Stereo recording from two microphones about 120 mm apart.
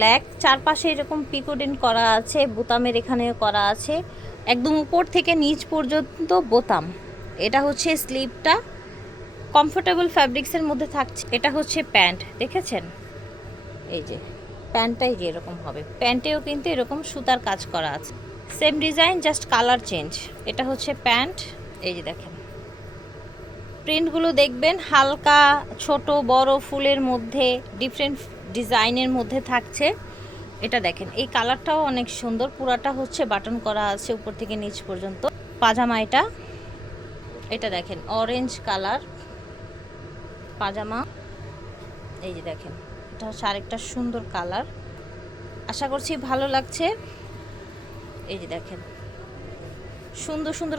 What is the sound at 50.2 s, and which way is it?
A woman's voice, centre (ahead or behind).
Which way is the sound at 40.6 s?
Centre (ahead or behind).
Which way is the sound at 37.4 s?
Centre (ahead or behind).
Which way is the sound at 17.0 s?
10° left (ahead or behind).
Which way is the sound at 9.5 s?
5° left (ahead or behind).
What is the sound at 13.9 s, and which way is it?
A woman's voice, 25° left (ahead or behind).